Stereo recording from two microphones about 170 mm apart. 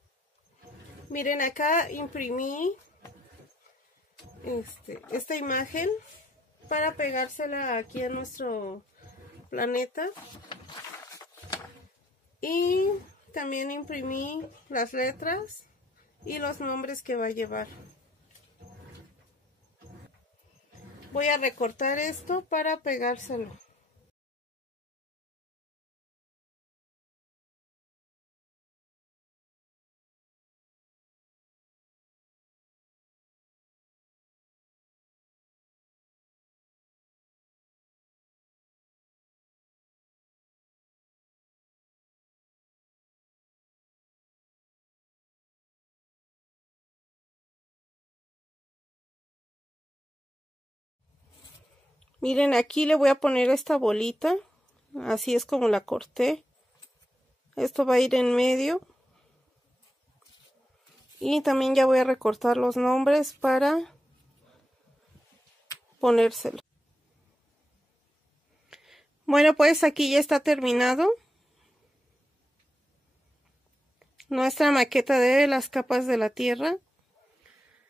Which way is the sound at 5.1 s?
50° left (ahead or behind).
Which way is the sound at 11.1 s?
20° left (ahead or behind).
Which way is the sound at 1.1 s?
50° left (ahead or behind).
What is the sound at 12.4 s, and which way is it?
A woman's voice, 55° left (ahead or behind).